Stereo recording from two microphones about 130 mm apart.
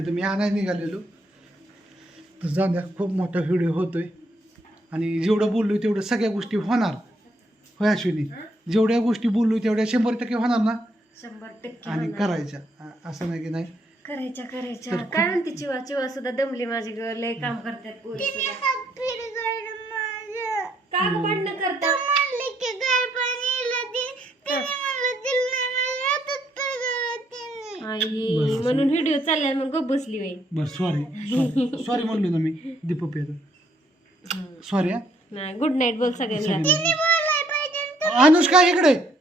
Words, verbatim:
तर मी आणायला निघालेलो, तर जाऊन द्या, खूप मोठा व्हिडिओ होतोय आणि जेवढं बोललो तेवढं सगळ्या गोष्टी होणार. होय अश्विनी, जेवढ्या गोष्टी बोललो तेवढ्या शंभर टक्के होणार ना, शंभर टक्के आणि करायच्या, असं नाही की नाही करायच्या करायच्या. काय म्हणते चिवा, चिवा सुद्धा दमली माझी ग, लय काम करतात पोरी सुद्धा. का भांडण करतात आई म्हणून व्हिडिओ चालला मग गप बसली बाई. बर सॉरी सॉरी म्हणलो ना मी दीपक सॉरी. गुड नाईट बोल सगळ्यांना. अनुष्का इकडे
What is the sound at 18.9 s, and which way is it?
A woman's voice, 25° left (ahead or behind).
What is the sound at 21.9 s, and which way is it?
Child singing, 10° right (ahead or behind).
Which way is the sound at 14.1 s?
15° left (ahead or behind).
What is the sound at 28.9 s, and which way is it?
A woman's voice, 65° left (ahead or behind).